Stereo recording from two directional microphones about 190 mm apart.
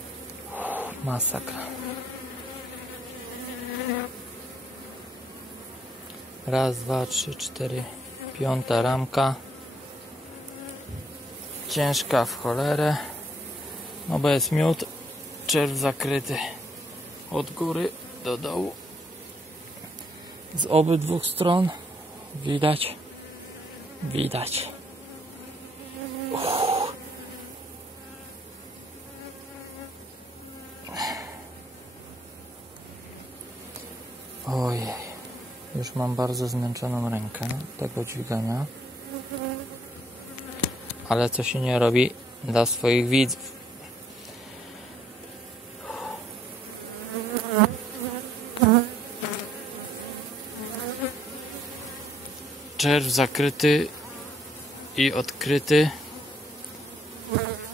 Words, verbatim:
Masakra. Raz, dwa, trzy, cztery, piąta ramka. Ciężka w cholerę. No bo jest miód. Czerw zakryty od góry do dołu. Z obydwu stron. Widać. Widać. Uff. Ojej. Już mam bardzo zmęczoną rękę tego dźwigania. Ale co się nie robi dla swoich widzów. Czerw zakryty i odkryty.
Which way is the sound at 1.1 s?
10° left (ahead or behind).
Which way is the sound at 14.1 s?
Centre (ahead or behind).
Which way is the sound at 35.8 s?
15° right (ahead or behind).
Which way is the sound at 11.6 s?
Centre (ahead or behind).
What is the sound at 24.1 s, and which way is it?
Insect, 30° right (ahead or behind).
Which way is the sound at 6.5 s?
Centre (ahead or behind).